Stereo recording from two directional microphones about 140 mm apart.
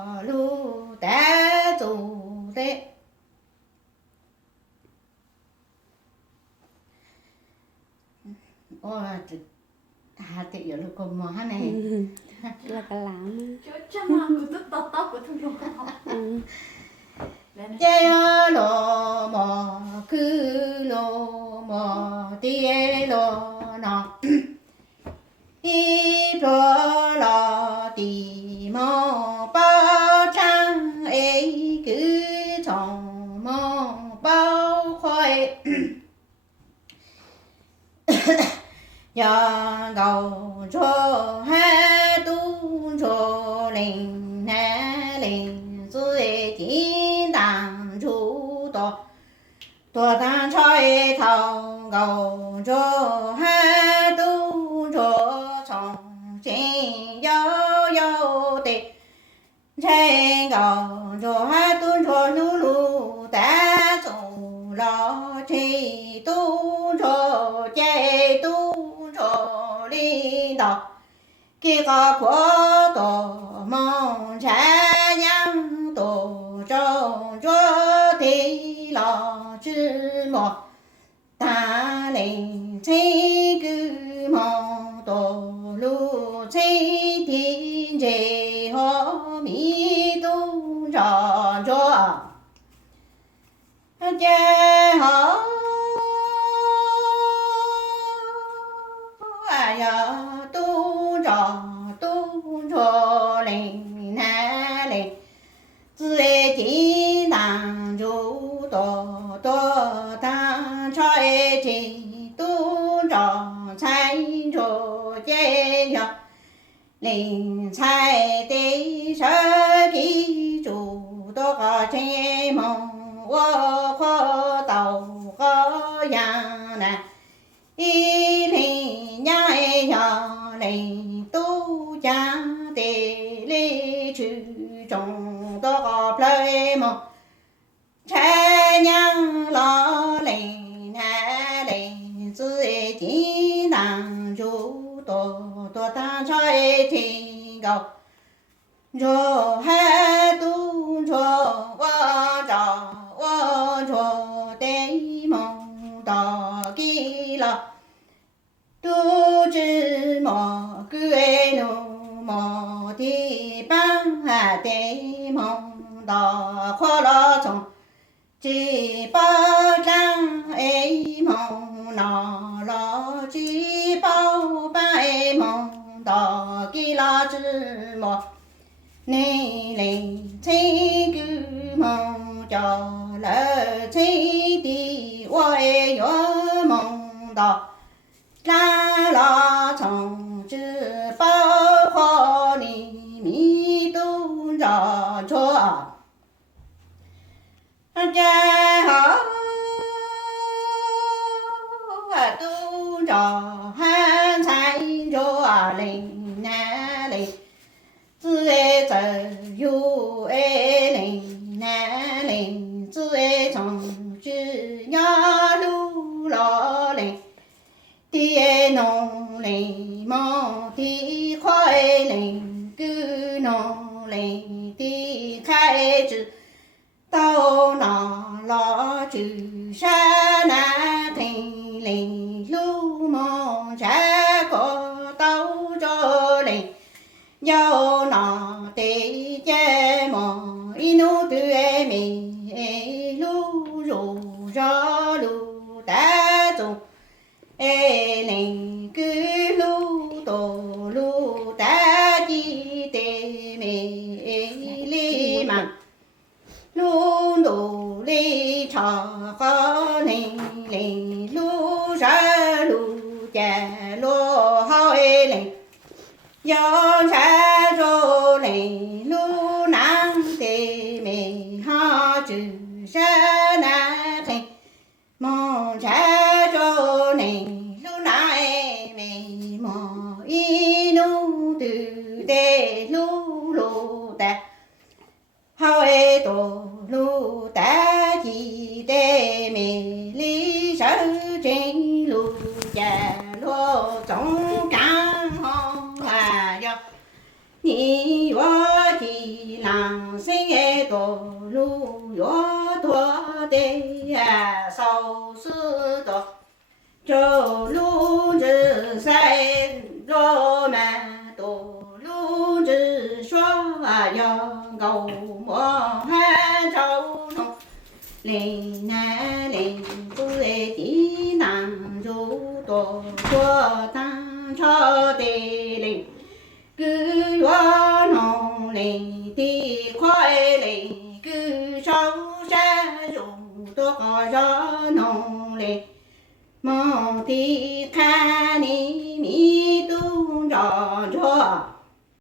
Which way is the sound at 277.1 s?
20° right (ahead or behind).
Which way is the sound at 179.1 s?
25° right (ahead or behind).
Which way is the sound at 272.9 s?
25° right (ahead or behind).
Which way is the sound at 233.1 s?
25° right (ahead or behind).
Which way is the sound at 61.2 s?
25° right (ahead or behind).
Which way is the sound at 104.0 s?
20° right (ahead or behind).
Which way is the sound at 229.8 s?
25° right (ahead or behind).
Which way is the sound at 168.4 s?
25° right (ahead or behind).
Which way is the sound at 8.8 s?
20° right (ahead or behind).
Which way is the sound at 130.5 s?
20° right (ahead or behind).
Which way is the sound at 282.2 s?
20° right (ahead or behind).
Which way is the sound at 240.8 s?
25° right (ahead or behind).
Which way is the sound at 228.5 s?
25° right (ahead or behind).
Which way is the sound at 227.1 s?
25° right (ahead or behind).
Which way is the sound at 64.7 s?
25° right (ahead or behind).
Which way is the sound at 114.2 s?
20° right (ahead or behind).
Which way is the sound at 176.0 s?
25° right (ahead or behind).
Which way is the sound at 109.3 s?
25° right (ahead or behind).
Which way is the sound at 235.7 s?
25° right (ahead or behind).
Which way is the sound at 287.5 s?
20° right (ahead or behind).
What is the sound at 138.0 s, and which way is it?
Child singing, 25° right (ahead or behind).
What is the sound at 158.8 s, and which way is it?
Female singing, 25° right (ahead or behind).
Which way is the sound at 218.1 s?
25° right (ahead or behind).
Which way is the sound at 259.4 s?
25° right (ahead or behind).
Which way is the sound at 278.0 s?
20° right (ahead or behind).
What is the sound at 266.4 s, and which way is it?
Female singing, 20° right (ahead or behind).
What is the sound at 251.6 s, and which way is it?
Child singing, 25° right (ahead or behind).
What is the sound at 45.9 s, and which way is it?
Child singing, 25° right (ahead or behind).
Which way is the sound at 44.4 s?
25° right (ahead or behind).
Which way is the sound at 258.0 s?
25° right (ahead or behind).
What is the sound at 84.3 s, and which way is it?
Music, 25° right (ahead or behind).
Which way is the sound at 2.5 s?
20° right (ahead or behind).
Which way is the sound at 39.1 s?
25° right (ahead or behind).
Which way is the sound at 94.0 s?
25° right (ahead or behind).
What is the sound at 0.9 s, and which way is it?
Female singing, 20° right (ahead or behind).